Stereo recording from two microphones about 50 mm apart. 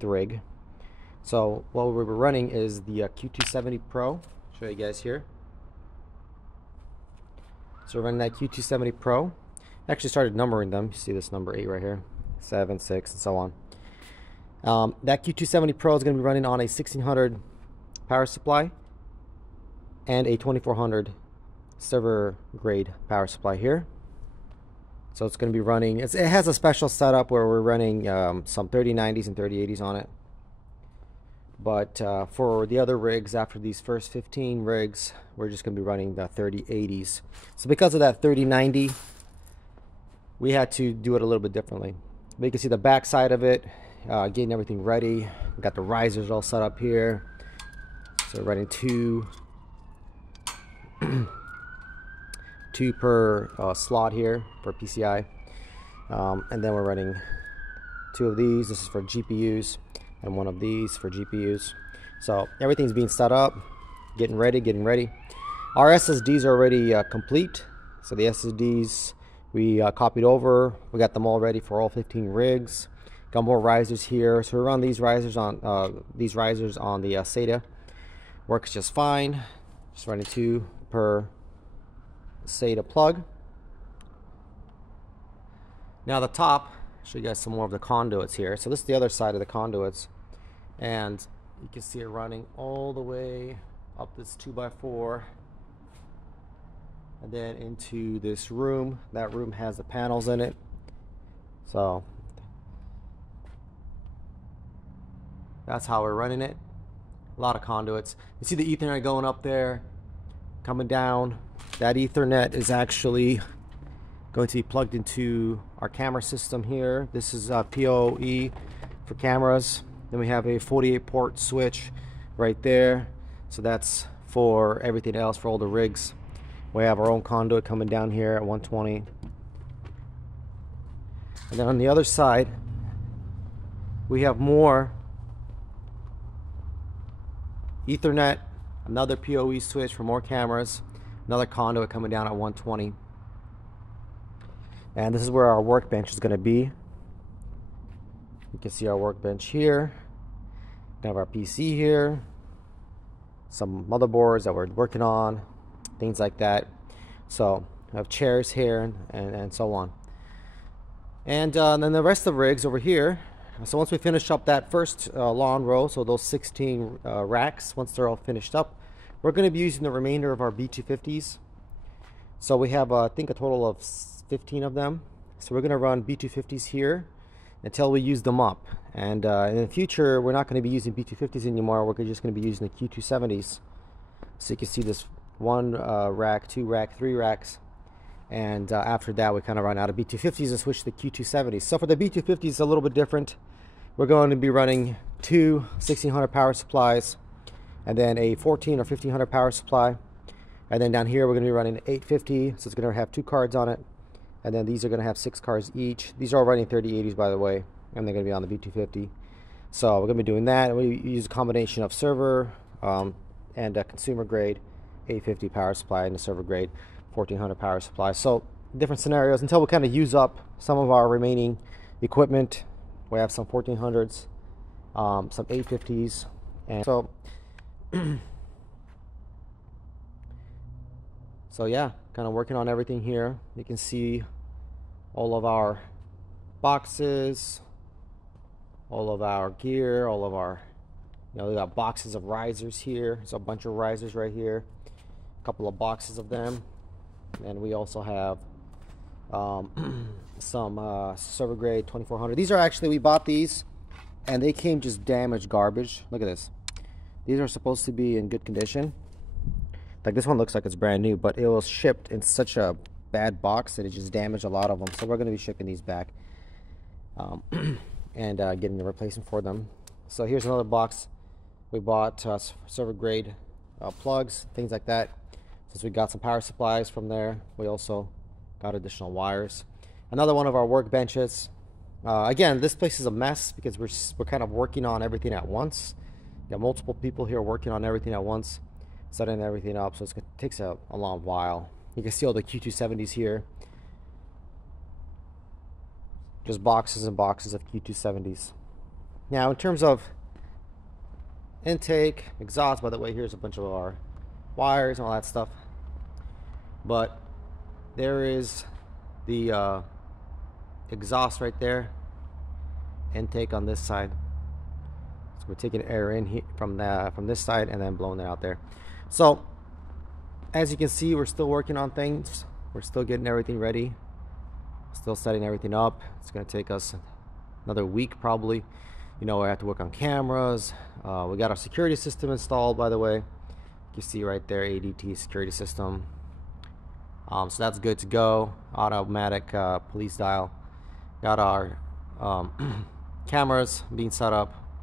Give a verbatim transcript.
the rig. So what we're running is the uh, Q two seventy Pro. I'll show you guys here. So we're running that Q two seventy Pro. I actually started numbering them. You see this number eight right here, seven, six, and so on. Um, that Q two seventy Pro is going to be running on a sixteen hundred power supply and a twenty-four hundred server grade power supply here. So it's going to be running, it's, it has a special setup where we're running um, some thirty nineties and thirty eighties on it. But uh, for the other rigs, after these first fifteen rigs, we're just going to be running the thirty eighties. So because of that thirty ninety, we had to do it a little bit differently. But you can see the back side of it, uh, getting everything ready. We got the risers all set up here. So we're running two, two per uh, slot here for P C I. Um, and then we're running two of these. This is for G P Us. And one of these for G P Us. So everything's being set up, getting ready, getting ready. Our S S Ds are already uh, complete. So the S S Ds we uh, copied over. We got them all ready for all fifteen rigs. Got more risers here. So we run these risers on uh, these risers on the uh, SATA. Works just fine. Just running two per SATA plug. Now the top. Show you guys some more of the conduits here. So this is the other side of the conduits, and you can see it running all the way up this two by four and then into this room. That room has the panels in it. So that's how we're running it. A lot of conduits. You see the Ethernet going up there, coming down. That Ethernet is actually going to be plugged into our camera system here. This is uh, P O E for cameras. Then we have a forty-eight port switch right there. So that's for everything else, for all the rigs. We have our own conduit coming down here at one twenty. And then on the other side, we have more Ethernet, another P O E switch for more cameras, another conduit coming down at one twenty. And this is where our workbench is going to be. You can see our workbench here. We have our P C here. Some motherboards that we're working on. Things like that. So we have chairs here and, and so on. And, uh, and then the rest of the rigs over here. So once we finish up that first uh, lawn row, so those sixteen uh, racks, once they're all finished up, we're going to be using the remainder of our B two fifties. So we have, uh, I think, a total of fifteen of them. So we're going to run B two fifties here until we use them up. And uh, in the future, we're not going to be using B two fifties anymore. We're just going to be using the Q two seventies. So you can see this one uh, rack, two rack, three racks. And uh, after that, we kind of run out of B two fifties and switch to Q two seventies. So for the B two fifties, it's a little bit different. We're going to be running two sixteen hundred power supplies, and then a fourteen or fifteen hundred power supply. And then down here, we're going to be running eight fifty, so it's going to have two cards on it. And then these are going to have six cards each. These are all running thirty eighties, by the way, and they're going to be on the B two fifty. So we're going to be doing that. We use a combination of server um, and a consumer grade eight fifty power supply and a server grade fourteen hundred power supply. So different scenarios until we kind of use up some of our remaining equipment. We have some fourteen hundreds, um, some eight fifties, and so so yeah, kind of working on everything here. You can see all of our boxes, all of our gear, all of our, you know, we got boxes of risers here. There's a bunch of risers right here, a couple of boxes of them. And we also have um, some uh, server grade twenty-four hundred. These are actually, we bought these and they came just damaged garbage. Look at this. These are supposed to be in good condition. Like this one looks like it's brand new, but it was shipped in such a bad box that it just damaged a lot of them. So we're going to be shipping these back um, and uh, getting the replacement for them. So here's another box. We bought uh, server grade uh, plugs, things like that. Since we got some power supplies from there, we also got additional wires. Another one of our workbenches. Uh, again, this place is a mess because we're we're kind of working on everything at once. We got multiple people here working on everything at once, setting everything up. So it's, it takes a, a long while. You can see all the Q two seventies here. Just boxes and boxes of Q two seventies. Now, in terms of intake, exhaust, by the way, here's a bunch of our wires and all that stuff. But there is the uh, exhaust right there, intake on this side. So we're taking air in here from the from this side and then blowing it out there. So as you can see, we're still working on things. We're still getting everything ready, still setting everything up. It's going to take us another week probably. You know, we have to work on cameras. Uh, we got our security system installed, by the way. You see right there, A D T security system. Um, so that's good to go. Automatic uh, police dial. Got our um, cameras being set up.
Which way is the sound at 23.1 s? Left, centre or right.
Left.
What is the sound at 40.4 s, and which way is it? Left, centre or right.
Speech, left.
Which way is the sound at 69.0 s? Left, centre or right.
Left.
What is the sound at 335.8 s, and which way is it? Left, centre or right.
Speech, left.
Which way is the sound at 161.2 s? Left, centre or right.
Left.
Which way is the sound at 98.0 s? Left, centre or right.
Left.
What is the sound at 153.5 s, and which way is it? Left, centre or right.
Speech, left.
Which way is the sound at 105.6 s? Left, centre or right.
Left.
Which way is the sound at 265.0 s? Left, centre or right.
Left.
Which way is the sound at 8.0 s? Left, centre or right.
Left.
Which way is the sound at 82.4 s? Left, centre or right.
Left.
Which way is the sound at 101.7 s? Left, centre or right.
Left.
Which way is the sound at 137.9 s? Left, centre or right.
Left.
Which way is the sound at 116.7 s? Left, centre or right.
Centre.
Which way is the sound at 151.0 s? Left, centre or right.
Left.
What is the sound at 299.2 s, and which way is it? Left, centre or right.
Speech, left.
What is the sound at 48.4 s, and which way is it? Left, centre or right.
Speech, left.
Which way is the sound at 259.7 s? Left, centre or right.
Left.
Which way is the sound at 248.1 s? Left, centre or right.
Left.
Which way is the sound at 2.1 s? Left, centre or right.
Left.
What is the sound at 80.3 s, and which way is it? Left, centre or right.
Speech, left.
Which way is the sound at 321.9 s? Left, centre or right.
Left.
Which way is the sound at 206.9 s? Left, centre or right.
Left.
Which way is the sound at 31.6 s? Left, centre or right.
Left.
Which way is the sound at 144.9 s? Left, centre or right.
Left.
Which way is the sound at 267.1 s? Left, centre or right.
Left.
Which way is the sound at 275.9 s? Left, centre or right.
Left.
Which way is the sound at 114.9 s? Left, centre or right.
Left.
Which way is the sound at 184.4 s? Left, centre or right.
Left.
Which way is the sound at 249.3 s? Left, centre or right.
Left.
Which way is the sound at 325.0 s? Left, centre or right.
Left.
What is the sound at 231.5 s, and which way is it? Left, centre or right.
Speech, left.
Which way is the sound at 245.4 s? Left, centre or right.
Left.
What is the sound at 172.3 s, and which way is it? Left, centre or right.
Speech, left.